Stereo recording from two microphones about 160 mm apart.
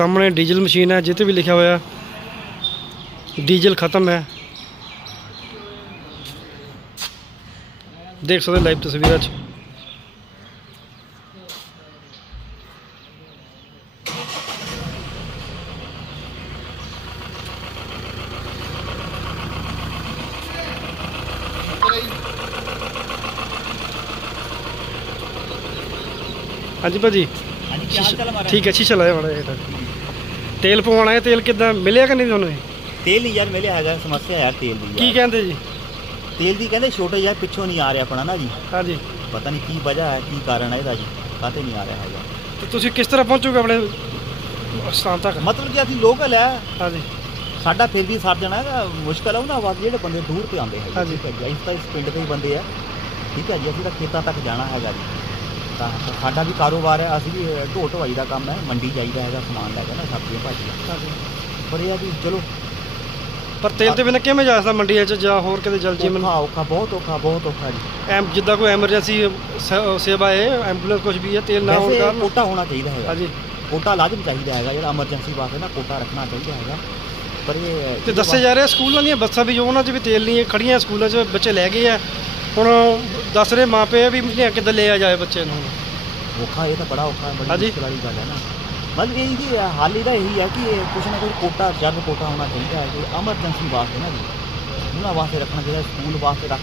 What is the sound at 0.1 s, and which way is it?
Speech, 10° left (ahead or behind).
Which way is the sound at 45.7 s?
30° left (ahead or behind).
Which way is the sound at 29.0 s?
5° left (ahead or behind).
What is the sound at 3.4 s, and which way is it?
Speech, 10° left (ahead or behind).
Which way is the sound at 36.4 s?
30° left (ahead or behind).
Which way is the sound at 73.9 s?
40° left (ahead or behind).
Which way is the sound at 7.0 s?
10° right (ahead or behind).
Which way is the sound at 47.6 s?
30° left (ahead or behind).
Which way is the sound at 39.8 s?
30° left (ahead or behind).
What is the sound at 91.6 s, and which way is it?
Speech, 30° left (ahead or behind).